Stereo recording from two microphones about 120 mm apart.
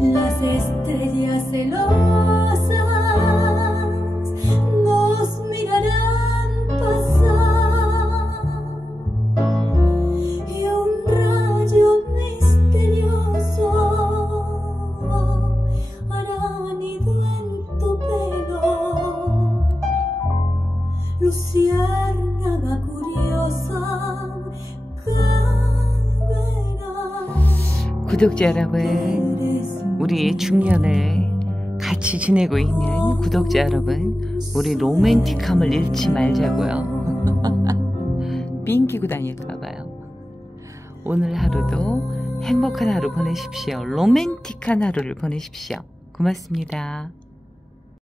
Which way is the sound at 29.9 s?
Centre (ahead or behind).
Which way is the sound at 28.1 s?
5° left (ahead or behind).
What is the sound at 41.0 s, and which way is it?
Speech, 15° right (ahead or behind).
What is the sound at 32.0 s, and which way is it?
Speech, 10° right (ahead or behind).